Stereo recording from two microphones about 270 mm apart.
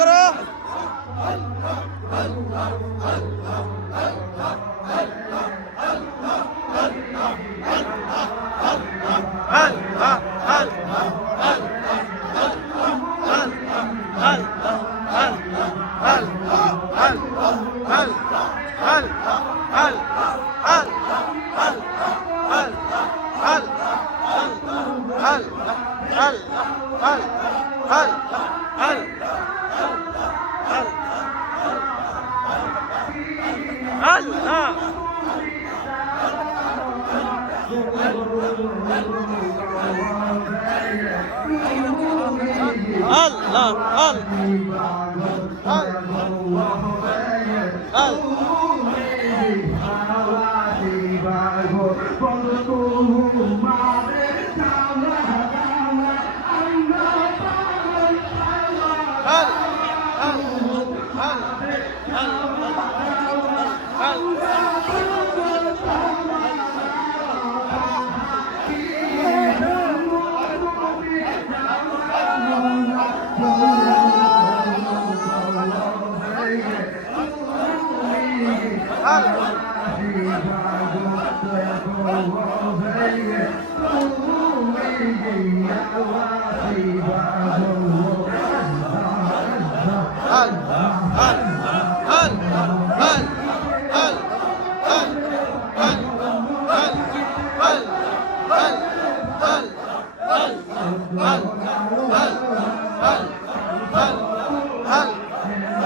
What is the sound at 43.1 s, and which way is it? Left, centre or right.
Speech, right.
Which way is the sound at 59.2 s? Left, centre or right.
Centre.